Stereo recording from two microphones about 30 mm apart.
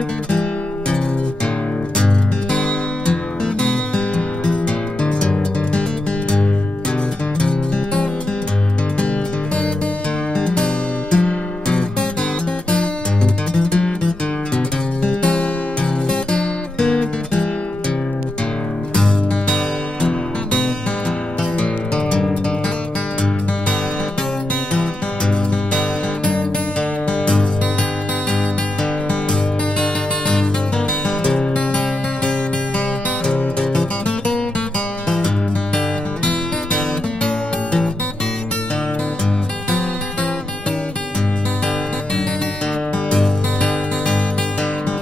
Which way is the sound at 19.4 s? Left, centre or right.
Left.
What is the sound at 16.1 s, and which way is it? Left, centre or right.
Music, left.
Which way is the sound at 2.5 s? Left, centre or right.
Left.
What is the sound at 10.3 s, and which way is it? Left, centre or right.
Music, left.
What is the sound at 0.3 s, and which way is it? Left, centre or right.
Guitar, left.